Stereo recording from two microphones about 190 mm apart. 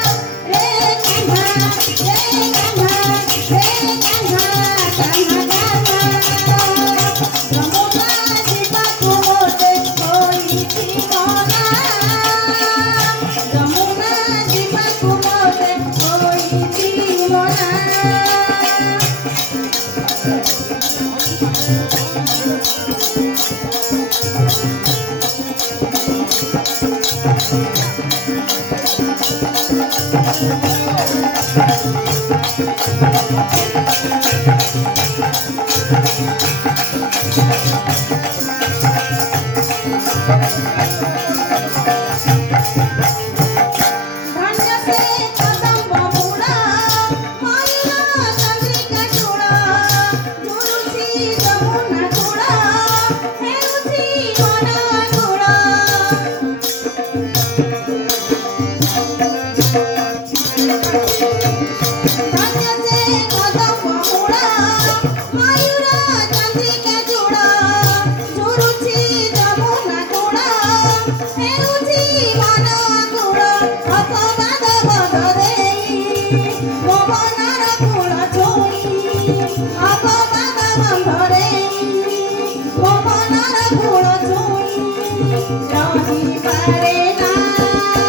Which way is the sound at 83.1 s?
60° left (ahead or behind).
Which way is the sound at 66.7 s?
60° left (ahead or behind).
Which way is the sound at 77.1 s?
55° left (ahead or behind).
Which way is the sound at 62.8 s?
60° left (ahead or behind).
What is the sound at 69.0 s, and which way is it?
Music, 60° left (ahead or behind).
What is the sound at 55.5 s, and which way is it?
Music, 60° left (ahead or behind).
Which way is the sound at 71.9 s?
60° left (ahead or behind).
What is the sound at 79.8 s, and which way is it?
Music, 60° left (ahead or behind).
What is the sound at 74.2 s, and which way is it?
Music, 60° left (ahead or behind).